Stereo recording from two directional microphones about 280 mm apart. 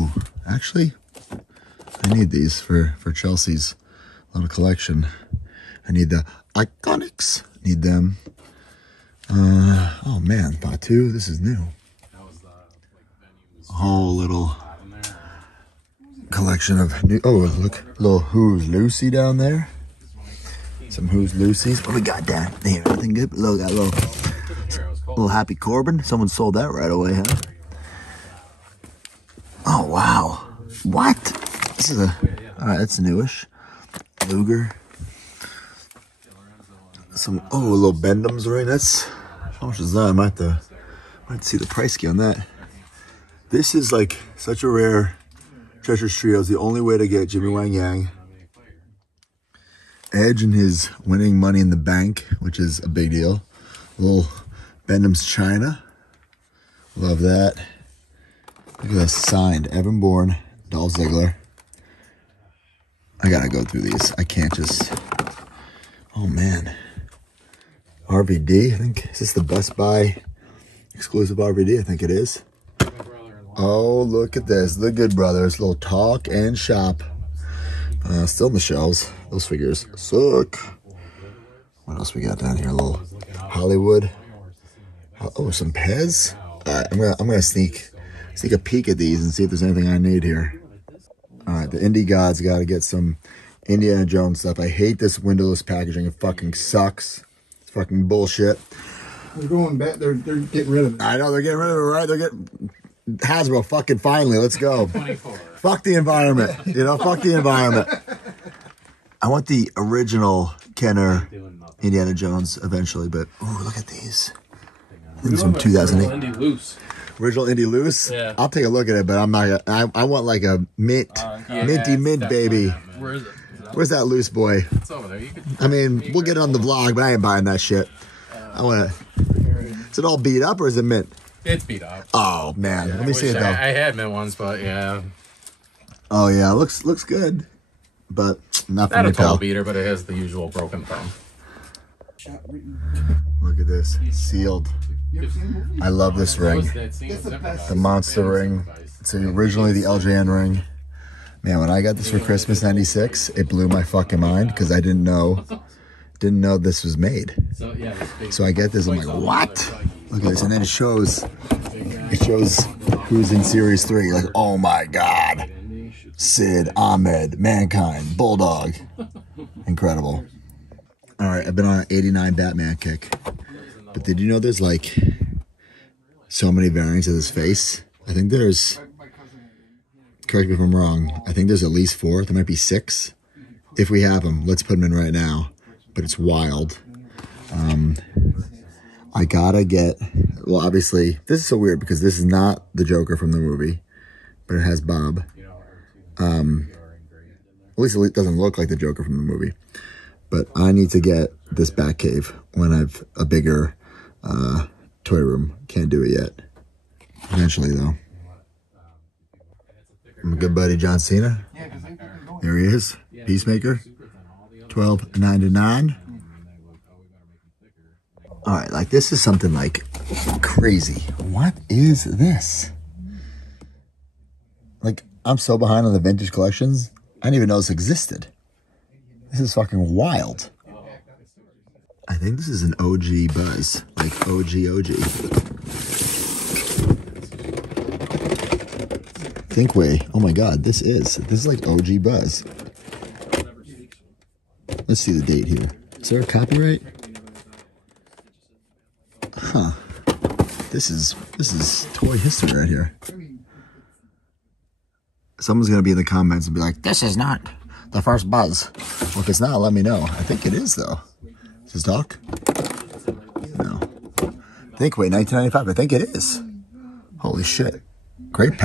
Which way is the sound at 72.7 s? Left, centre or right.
Centre.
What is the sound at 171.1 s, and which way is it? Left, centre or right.
Speech, centre.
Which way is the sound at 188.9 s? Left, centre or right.
Centre.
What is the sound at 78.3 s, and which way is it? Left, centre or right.
Speech, centre.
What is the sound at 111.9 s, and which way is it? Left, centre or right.
Speech, centre.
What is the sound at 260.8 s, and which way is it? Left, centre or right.
Speech, centre.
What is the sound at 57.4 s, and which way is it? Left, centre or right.
Speech, centre.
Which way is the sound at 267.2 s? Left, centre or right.
Centre.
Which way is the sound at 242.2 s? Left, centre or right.
Left.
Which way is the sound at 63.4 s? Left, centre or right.
Centre.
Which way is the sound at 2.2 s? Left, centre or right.
Centre.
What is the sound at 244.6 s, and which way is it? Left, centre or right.
Power windows, centre.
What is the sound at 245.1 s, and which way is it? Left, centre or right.
Speech, centre.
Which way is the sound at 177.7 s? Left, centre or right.
Centre.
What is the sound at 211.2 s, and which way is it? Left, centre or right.
Speech, centre.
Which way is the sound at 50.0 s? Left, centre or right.
Centre.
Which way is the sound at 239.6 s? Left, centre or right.
Centre.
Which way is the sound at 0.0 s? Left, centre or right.
Centre.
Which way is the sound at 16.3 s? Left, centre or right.
Centre.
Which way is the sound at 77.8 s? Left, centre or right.
Centre.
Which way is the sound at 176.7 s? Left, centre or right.
Centre.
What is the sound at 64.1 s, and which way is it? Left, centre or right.
Speech, centre.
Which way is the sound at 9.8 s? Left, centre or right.
Centre.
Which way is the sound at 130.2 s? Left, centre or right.
Centre.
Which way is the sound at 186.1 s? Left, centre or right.
Centre.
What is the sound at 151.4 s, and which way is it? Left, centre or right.
Speech, centre.